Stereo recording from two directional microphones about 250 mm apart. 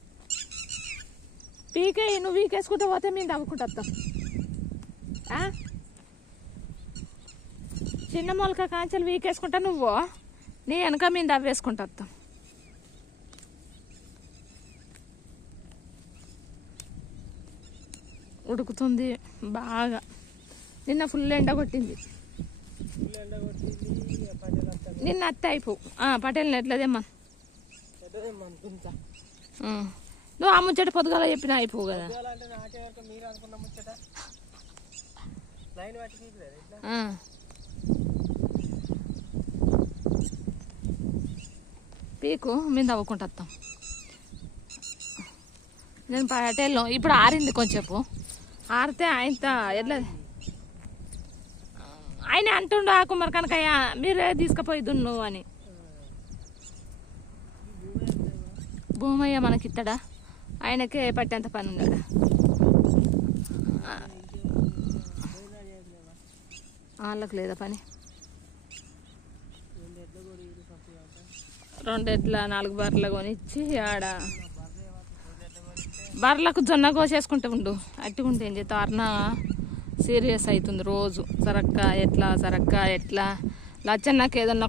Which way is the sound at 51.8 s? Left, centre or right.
Centre.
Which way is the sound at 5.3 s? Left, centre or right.
Centre.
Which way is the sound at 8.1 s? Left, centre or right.
Centre.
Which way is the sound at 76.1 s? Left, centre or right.
Centre.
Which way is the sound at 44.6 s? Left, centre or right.
Right.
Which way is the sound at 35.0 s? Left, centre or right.
Right.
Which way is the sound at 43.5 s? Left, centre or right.
Right.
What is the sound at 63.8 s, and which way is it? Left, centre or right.
Wild animals, centre.